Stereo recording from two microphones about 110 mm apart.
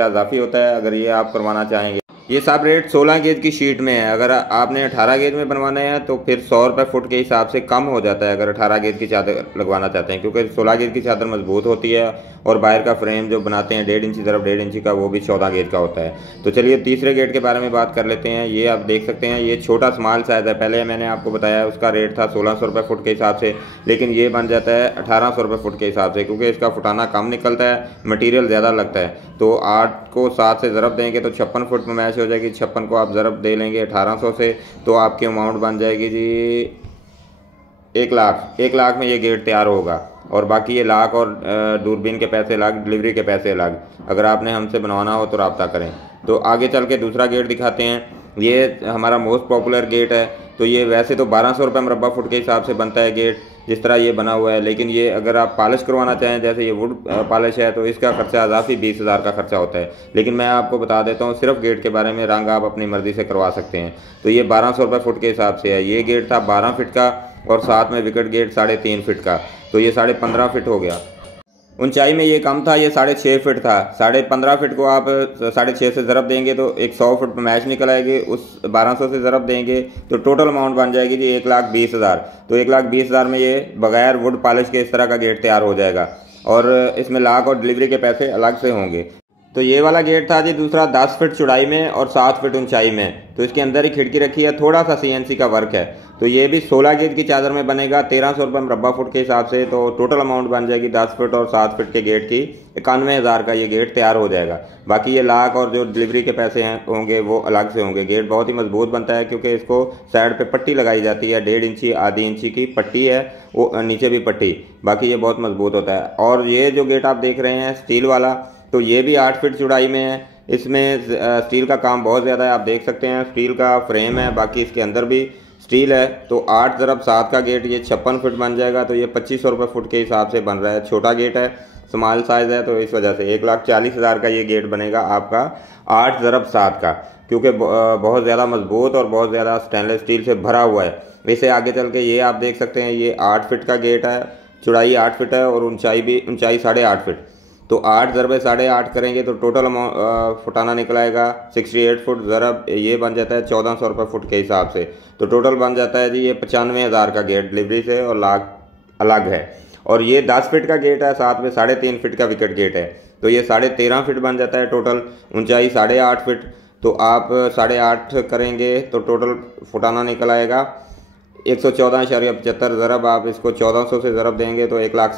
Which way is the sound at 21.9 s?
35° right (ahead or behind).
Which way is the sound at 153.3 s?
35° right (ahead or behind).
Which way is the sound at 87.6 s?
30° right (ahead or behind).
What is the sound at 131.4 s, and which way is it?
Speech, 35° right (ahead or behind).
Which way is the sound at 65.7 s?
35° right (ahead or behind).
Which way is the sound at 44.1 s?
35° right (ahead or behind).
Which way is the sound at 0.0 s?
35° right (ahead or behind).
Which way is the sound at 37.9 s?
35° right (ahead or behind).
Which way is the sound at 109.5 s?
30° right (ahead or behind).